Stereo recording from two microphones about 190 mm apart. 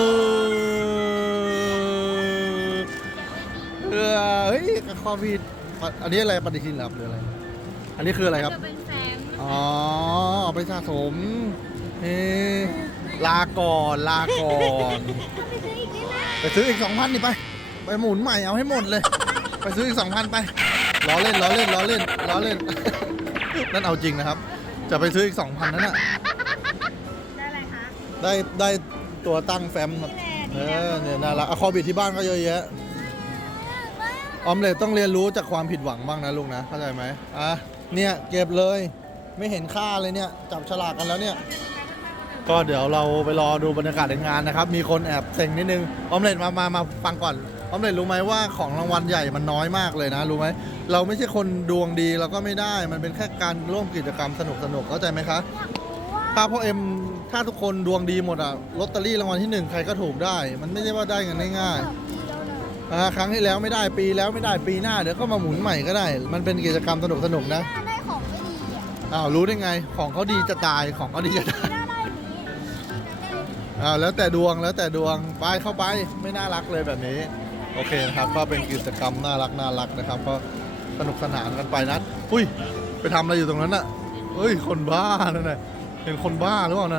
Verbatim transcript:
เออเฮ้ยความผิดอันนี้อะไรปฏิทินหรืออะไรอันนี้คืออะไรครับเป็นแฟ้มอ๋อเอาไปสะสมเฮ้ลาก่อนลาก่อนไปซื้ออีกสองพันนี่ไปไปหมุนใหม่เอาให้หมดเลยไปซื้ออีกสองพันไปล้อเล่นล้อเล่นล้อเล่นล้อเล่นนั่นเอาจริงนะครับจะไปซื้ออีกสองพันนั่นน่ะได้อะไรคะได้ได้ตัวตั้งแฟ้มครับเออเนี่ยน่ารักอะคอบิดที่บ้านก็เยอะแยะออมเล็ตต้องเรียนรู้จากความผิดหวังบ้างนะลูกนะเข้าใจไหมอ่ะเนี่ยเก็บเลยไม่เห็นค่าเลยเนี่ยจับฉลากกันแล้วเนี่ยก็เดี๋ยวเราไปรอดูบรรยากาศในงานนะครับมีคนแอบเซ็งนิดนึงออมเล็ตมามามาฟังก่อนออมเล็ตรู้ไหมว่าของรางวัลใหญ่มันน้อยมากเลยนะรู้ไหมเราไม่ใช่คนดวงดีเราก็ไม่ได้มันเป็นแค่การร่วมกิจกรรมสนุกสนุกเข้าใจไหมคะถ้าพ่อเอ็มถ้าทุกคนดวงดีหมดอะลอตเตอรี่รางวัลที่หนึ่งใครก็ถูกได้มันไม่ใช่ว่าได้กันง่ายๆอ่าครั้งที่แล้วไม่ได้ปีแล้วไม่ได้ปีหน้าเดี๋ยวก็มาหมุนใหม่ก็ได้มันเป็นกิจกรรมสนุกสนุกนะได้ของไม่ดีอ่ะอ้าวรู้ได้ไงของเขาดีจะตายของเขาดีจะตายอ้าวแล้วแต่ดวงแล้วแต่ดวงไปเข้าไปไม่น่ารักเลยแบบนี้โอเคนะครับก็เป็นกิจกรรมน่ารักน่ารักนะครับก็สนุกสนานกันไปนะอุ้ยไปทำอะไรอยู่ตรงนั้นอ่ะเฮ้ยคนบ้านั่นแหละเป็นคนบ้าหรือเปล่านั่น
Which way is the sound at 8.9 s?
20° right (ahead or behind).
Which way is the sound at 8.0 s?
10° left (ahead or behind).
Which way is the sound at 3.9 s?
5° left (ahead or behind).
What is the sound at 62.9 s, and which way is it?
A man's voice, centre (ahead or behind).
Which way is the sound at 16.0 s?
Centre (ahead or behind).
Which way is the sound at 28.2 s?
Centre (ahead or behind).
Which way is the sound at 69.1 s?
Centre (ahead or behind).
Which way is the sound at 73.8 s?
Centre (ahead or behind).